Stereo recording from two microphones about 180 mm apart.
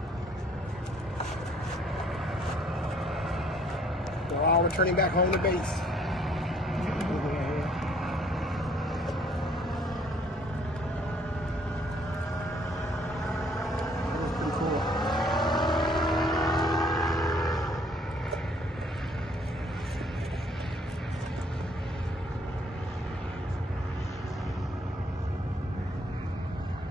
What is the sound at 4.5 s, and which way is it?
Speech, 60° left (ahead or behind).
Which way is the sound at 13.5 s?
Centre (ahead or behind).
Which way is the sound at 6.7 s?
Centre (ahead or behind).